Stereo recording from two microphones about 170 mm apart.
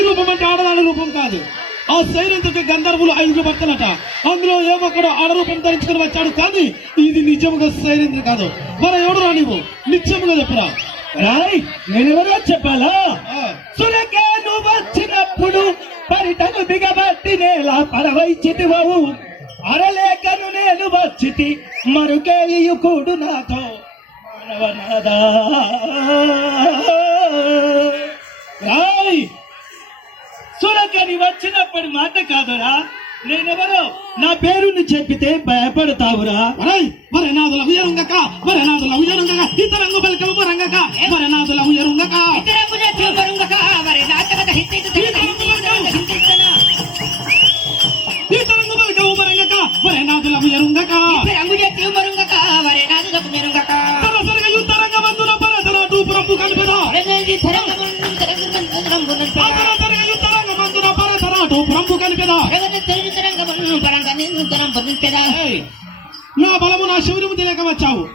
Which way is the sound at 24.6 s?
40° left (ahead or behind).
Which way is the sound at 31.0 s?
35° left (ahead or behind).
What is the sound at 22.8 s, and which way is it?
Speech, 35° left (ahead or behind).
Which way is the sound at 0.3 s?
40° left (ahead or behind).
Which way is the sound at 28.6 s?
35° left (ahead or behind).